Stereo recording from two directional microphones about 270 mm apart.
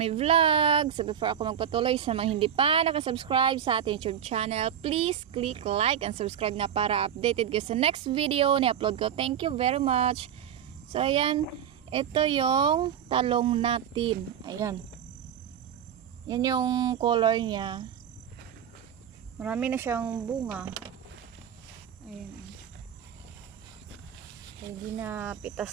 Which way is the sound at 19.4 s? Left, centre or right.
Centre.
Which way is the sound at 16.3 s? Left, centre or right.
Centre.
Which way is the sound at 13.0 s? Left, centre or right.
Centre.